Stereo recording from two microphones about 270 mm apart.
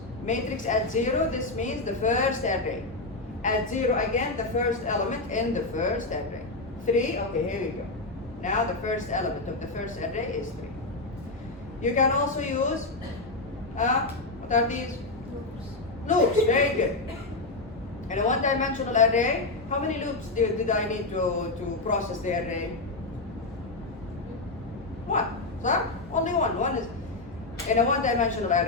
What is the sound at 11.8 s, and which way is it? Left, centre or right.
A woman's voice, left.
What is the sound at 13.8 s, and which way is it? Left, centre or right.
A woman's voice, left.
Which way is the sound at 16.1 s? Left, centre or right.
Left.